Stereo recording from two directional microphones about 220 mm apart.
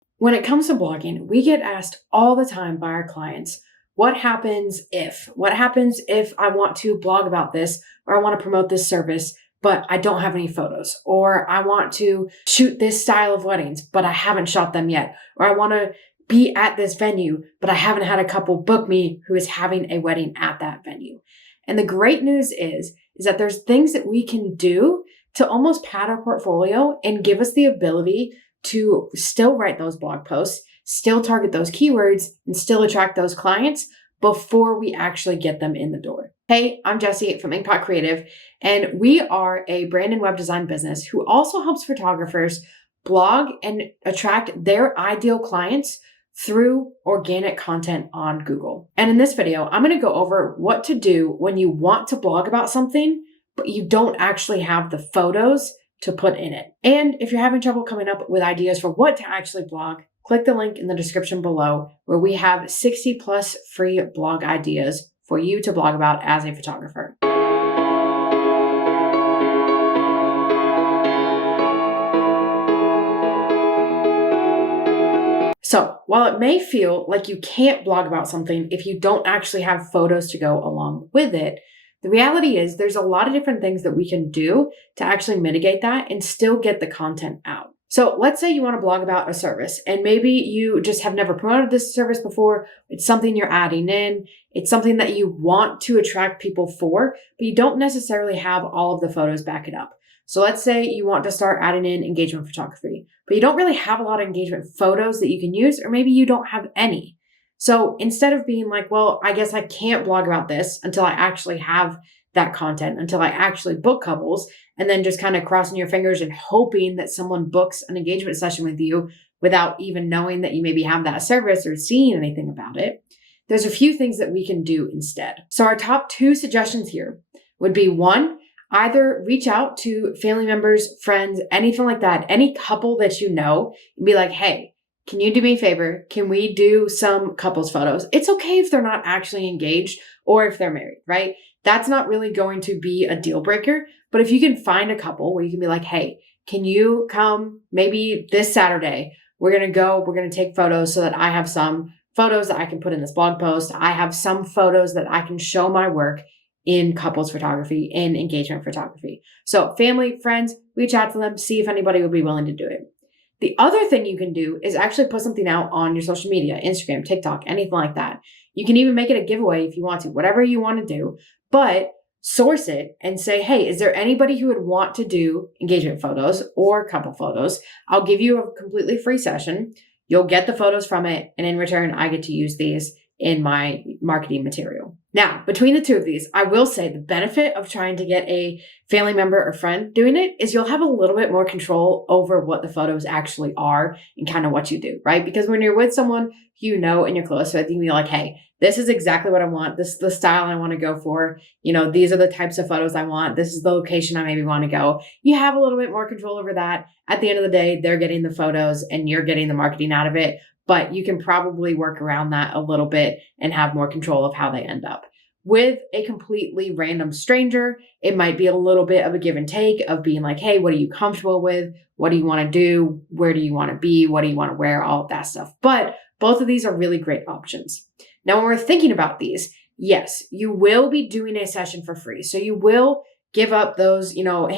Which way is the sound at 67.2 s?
Centre (ahead or behind).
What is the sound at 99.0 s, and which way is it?
Speech, 40° right (ahead or behind).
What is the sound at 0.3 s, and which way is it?
Speech, 30° right (ahead or behind).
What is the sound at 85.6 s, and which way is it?
Speech, 30° right (ahead or behind).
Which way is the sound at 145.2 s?
35° right (ahead or behind).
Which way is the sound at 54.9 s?
35° right (ahead or behind).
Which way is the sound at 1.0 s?
5° right (ahead or behind).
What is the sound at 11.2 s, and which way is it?
Speech, 40° right (ahead or behind).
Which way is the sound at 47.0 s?
40° right (ahead or behind).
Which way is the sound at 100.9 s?
40° right (ahead or behind).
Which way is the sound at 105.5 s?
35° right (ahead or behind).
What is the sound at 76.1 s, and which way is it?
Speech, 40° right (ahead or behind).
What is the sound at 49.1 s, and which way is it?
Speech, 40° right (ahead or behind).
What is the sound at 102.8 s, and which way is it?
Speech, 45° right (ahead or behind).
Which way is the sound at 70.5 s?
Centre (ahead or behind).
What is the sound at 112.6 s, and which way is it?
Speech, 35° right (ahead or behind).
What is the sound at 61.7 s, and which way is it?
Speech, 30° right (ahead or behind).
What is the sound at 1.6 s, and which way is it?
Speech, 40° right (ahead or behind).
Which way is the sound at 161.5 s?
35° right (ahead or behind).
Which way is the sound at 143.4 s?
35° right (ahead or behind).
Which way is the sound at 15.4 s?
35° right (ahead or behind).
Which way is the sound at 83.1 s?
40° right (ahead or behind).